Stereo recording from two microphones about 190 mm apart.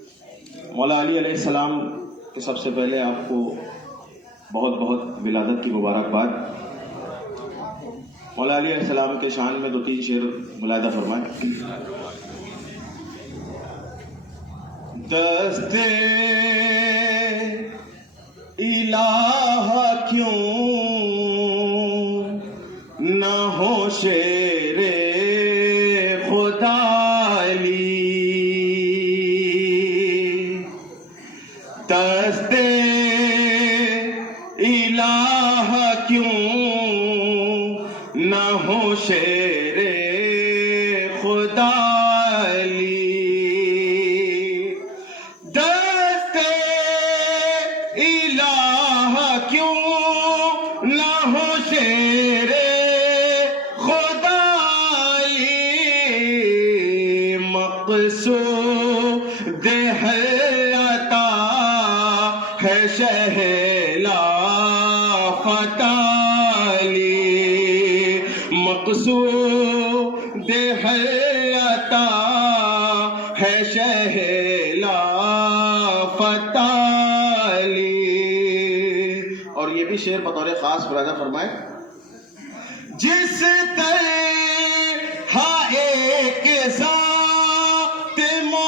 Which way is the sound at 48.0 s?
20° right (ahead or behind).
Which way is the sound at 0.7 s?
20° right (ahead or behind).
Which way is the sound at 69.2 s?
25° right (ahead or behind).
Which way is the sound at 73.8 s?
25° right (ahead or behind).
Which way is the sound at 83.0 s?
20° right (ahead or behind).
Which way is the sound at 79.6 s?
20° right (ahead or behind).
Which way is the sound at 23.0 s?
20° right (ahead or behind).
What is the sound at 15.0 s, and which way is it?
Music, 20° right (ahead or behind).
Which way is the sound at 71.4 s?
25° right (ahead or behind).